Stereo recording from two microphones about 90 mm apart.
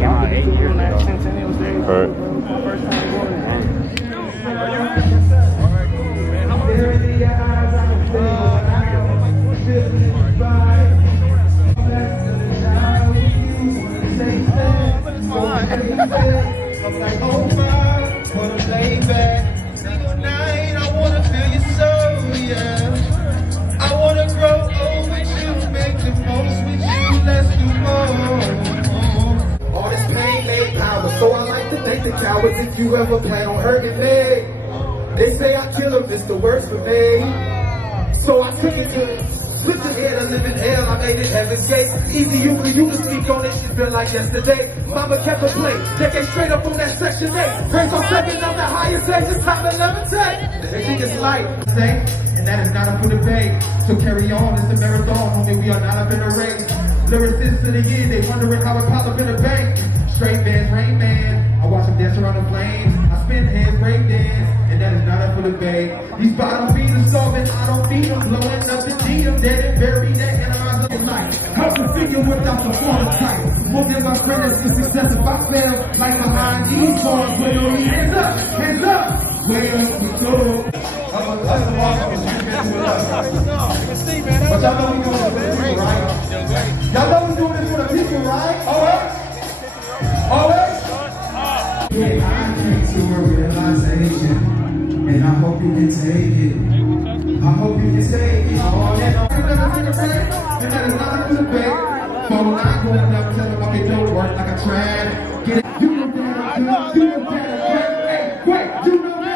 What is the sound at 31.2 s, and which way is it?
Music, 25° right (ahead or behind).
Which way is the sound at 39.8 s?
20° right (ahead or behind).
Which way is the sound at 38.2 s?
25° right (ahead or behind).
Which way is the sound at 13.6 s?
20° left (ahead or behind).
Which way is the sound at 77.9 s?
20° right (ahead or behind).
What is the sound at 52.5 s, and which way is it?
Speech, 15° left (ahead or behind).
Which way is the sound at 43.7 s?
20° right (ahead or behind).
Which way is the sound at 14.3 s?
20° right (ahead or behind).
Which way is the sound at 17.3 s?
20° left (ahead or behind).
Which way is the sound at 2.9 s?
20° left (ahead or behind).